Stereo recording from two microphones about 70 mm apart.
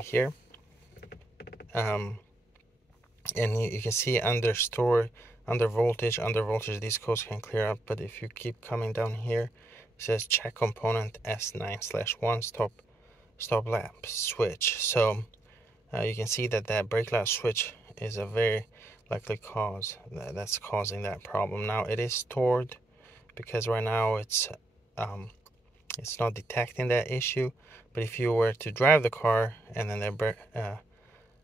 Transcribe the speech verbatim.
here. Um, and you, you can see under store, under voltage, under voltage, these codes can clear up. But if you keep coming down here, it says check component S nine slash one stop stop lamp switch. So uh, you can see that that brake light switch is a very likely cause that, that's causing that problem. Now it is stored because right now it's um, it's not detecting that issue. But if you were to drive the car and then the uh,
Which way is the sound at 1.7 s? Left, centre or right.
Left.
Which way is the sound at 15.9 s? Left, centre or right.
Left.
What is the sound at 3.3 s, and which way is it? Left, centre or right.
Speech, left.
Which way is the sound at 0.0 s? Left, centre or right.
Left.